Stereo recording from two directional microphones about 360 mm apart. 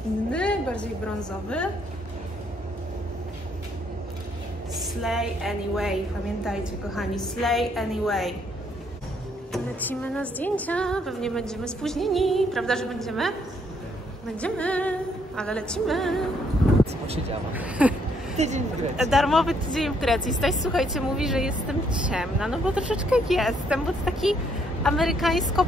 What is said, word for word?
Inny, bardziej brązowy. Slay anyway. Pamiętajcie, kochani, slay anyway. Lecimy na zdjęcia. Pewnie będziemy spóźnieni. Prawda, że będziemy? Będziemy, ale lecimy. Co się działa? Tydzień w Grecji. Darmowy tydzień w Grecji. Staś, słuchajcie, mówi, że jestem ciemna. No bo troszeczkę jestem, bo to taki amerykańsko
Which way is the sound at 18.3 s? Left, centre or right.
Centre.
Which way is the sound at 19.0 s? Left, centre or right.
Centre.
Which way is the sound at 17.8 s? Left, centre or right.
Centre.